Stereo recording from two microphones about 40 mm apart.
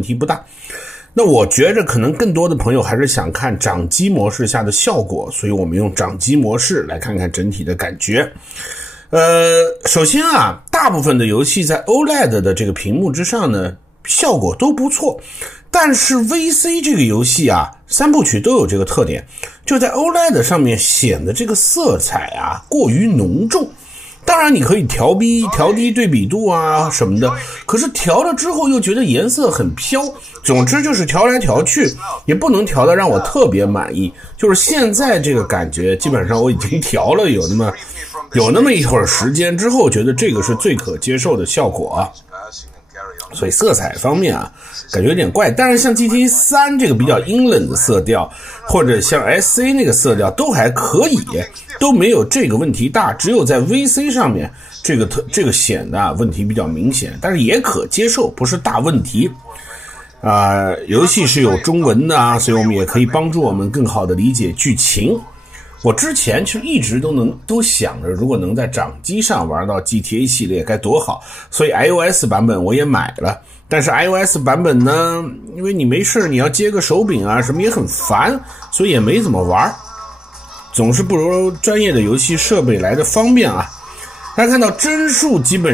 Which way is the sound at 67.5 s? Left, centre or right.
Centre.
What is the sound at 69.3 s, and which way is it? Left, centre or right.
Speech, right.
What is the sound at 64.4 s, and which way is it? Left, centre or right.
Speech, centre.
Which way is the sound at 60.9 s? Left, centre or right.
Centre.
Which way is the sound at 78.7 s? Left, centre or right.
Centre.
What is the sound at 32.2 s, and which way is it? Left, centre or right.
Speech, right.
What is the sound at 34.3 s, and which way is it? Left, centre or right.
Speech, centre.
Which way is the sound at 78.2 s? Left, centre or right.
Right.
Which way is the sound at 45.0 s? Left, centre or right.
Right.